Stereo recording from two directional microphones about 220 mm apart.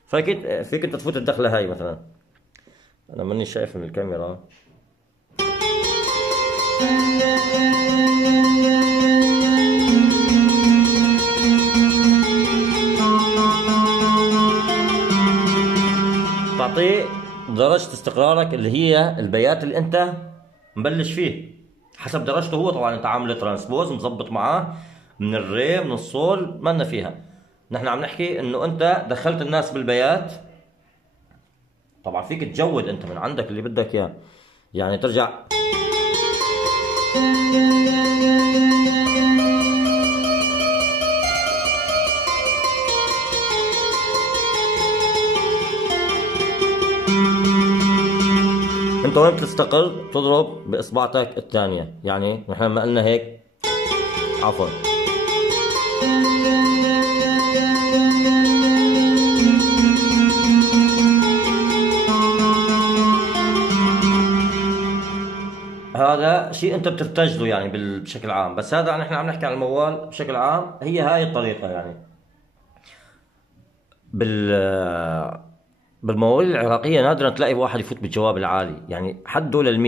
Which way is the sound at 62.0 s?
20° right (ahead or behind).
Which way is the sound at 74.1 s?
10° left (ahead or behind).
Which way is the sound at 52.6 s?
20° left (ahead or behind).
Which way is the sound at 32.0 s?
15° right (ahead or behind).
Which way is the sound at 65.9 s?
10° right (ahead or behind).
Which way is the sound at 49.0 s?
15° left (ahead or behind).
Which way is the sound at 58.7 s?
20° right (ahead or behind).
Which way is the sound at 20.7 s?
5° right (ahead or behind).